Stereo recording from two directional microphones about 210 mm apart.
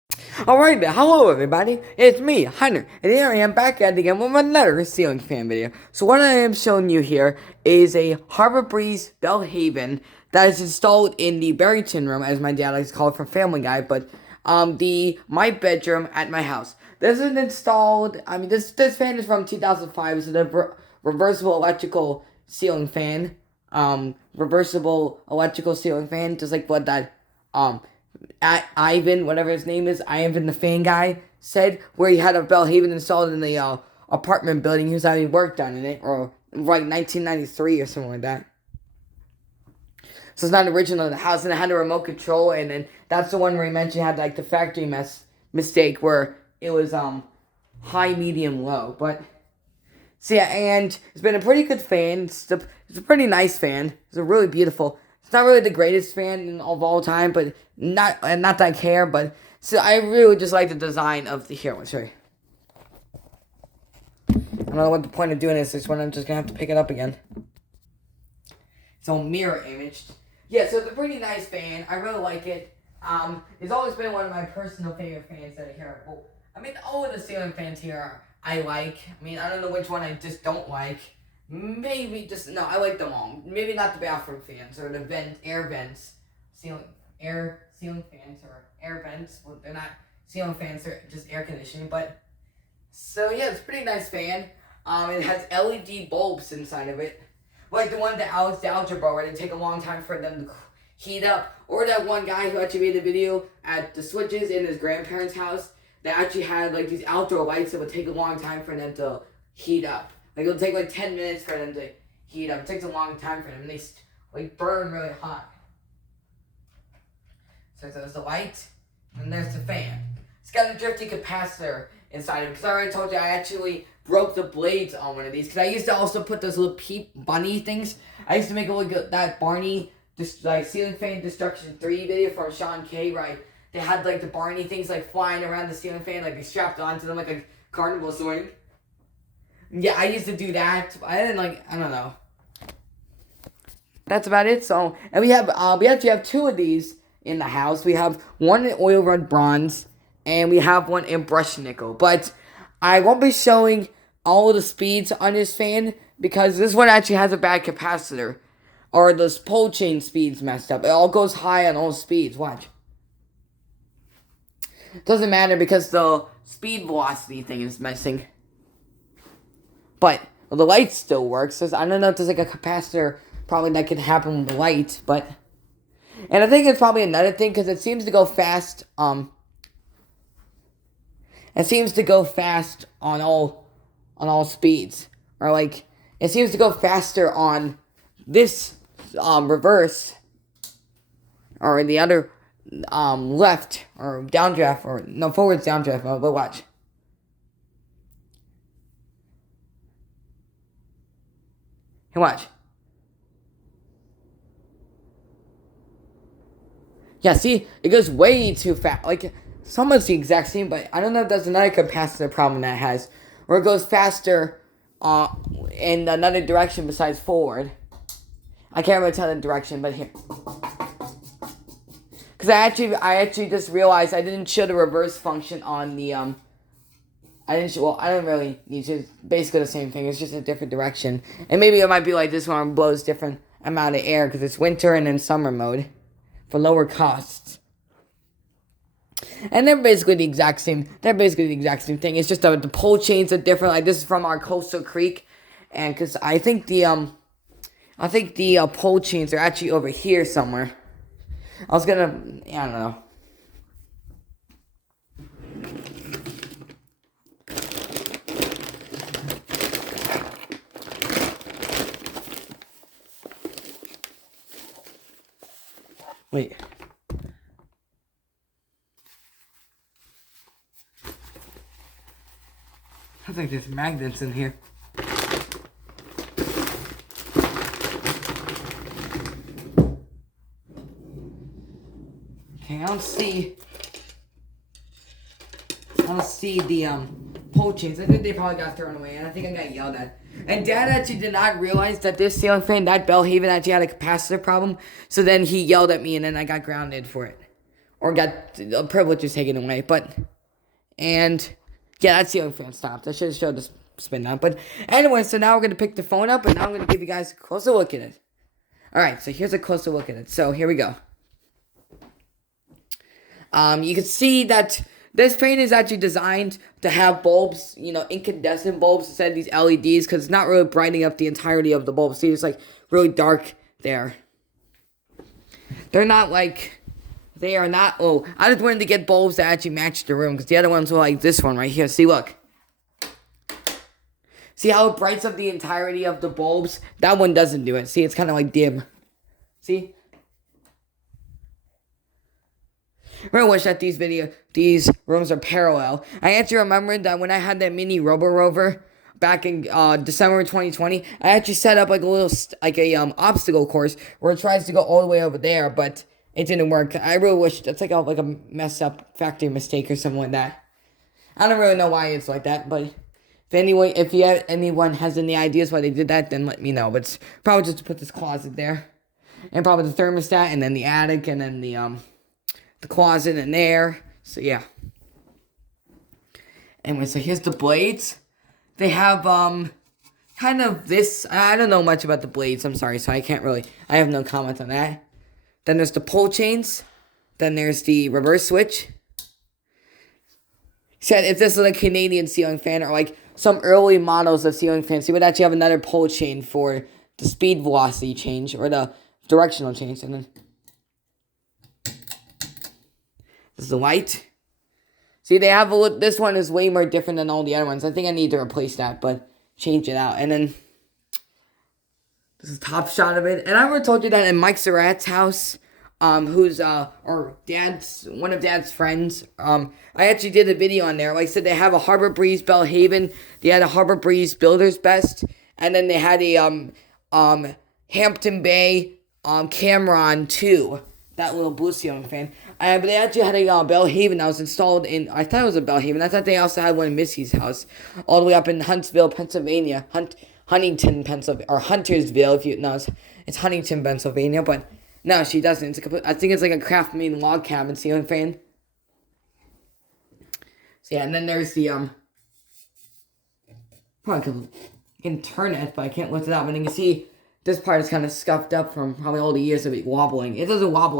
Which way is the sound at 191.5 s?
15° right (ahead or behind).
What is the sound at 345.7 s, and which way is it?
Speech, 50° right (ahead or behind).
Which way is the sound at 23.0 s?
20° right (ahead or behind).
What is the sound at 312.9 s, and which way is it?
Speech, 40° right (ahead or behind).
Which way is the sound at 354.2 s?
20° right (ahead or behind).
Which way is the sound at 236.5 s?
25° right (ahead or behind).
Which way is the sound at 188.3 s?
30° right (ahead or behind).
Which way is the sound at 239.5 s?
25° right (ahead or behind).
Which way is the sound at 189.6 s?
10° right (ahead or behind).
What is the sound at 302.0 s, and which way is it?
A woman's voice, 35° right (ahead or behind).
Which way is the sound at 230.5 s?
20° right (ahead or behind).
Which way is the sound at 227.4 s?
20° right (ahead or behind).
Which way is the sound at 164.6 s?
20° right (ahead or behind).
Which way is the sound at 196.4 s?
Centre (ahead or behind).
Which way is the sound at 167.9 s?
10° right (ahead or behind).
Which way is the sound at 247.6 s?
5° right (ahead or behind).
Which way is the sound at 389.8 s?
45° right (ahead or behind).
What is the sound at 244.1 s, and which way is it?
Speech, 10° right (ahead or behind).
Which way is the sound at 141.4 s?
35° left (ahead or behind).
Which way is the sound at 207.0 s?
20° right (ahead or behind).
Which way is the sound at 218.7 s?
10° right (ahead or behind).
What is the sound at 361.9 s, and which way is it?
Speech, 65° right (ahead or behind).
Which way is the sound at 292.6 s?
25° right (ahead or behind).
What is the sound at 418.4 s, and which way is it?
Speech, 60° right (ahead or behind).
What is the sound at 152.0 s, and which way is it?
Speech, 20° right (ahead or behind).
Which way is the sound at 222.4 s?
5° right (ahead or behind).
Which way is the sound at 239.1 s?
30° right (ahead or behind).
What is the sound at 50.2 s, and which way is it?
Speech, 10° right (ahead or behind).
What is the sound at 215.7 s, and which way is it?
A woman's voice, 15° right (ahead or behind).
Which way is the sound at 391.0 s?
35° right (ahead or behind).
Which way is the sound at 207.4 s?
25° right (ahead or behind).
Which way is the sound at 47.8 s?
10° right (ahead or behind).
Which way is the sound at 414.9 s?
55° right (ahead or behind).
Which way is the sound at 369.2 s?
55° right (ahead or behind).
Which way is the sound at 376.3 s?
45° right (ahead or behind).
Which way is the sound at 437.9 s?
35° right (ahead or behind).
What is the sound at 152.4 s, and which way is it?
A woman's voice, 5° right (ahead or behind).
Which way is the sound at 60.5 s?
Centre (ahead or behind).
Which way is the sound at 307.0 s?
10° right (ahead or behind).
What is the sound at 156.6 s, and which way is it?
Speech, centre (ahead or behind).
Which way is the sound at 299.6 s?
35° right (ahead or behind).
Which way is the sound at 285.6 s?
30° right (ahead or behind).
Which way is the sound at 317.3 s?
15° right (ahead or behind).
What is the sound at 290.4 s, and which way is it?
Speech, 45° right (ahead or behind).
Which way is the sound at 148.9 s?
30° right (ahead or behind).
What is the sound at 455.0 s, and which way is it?
Speech, 30° right (ahead or behind).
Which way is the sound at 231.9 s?
Centre (ahead or behind).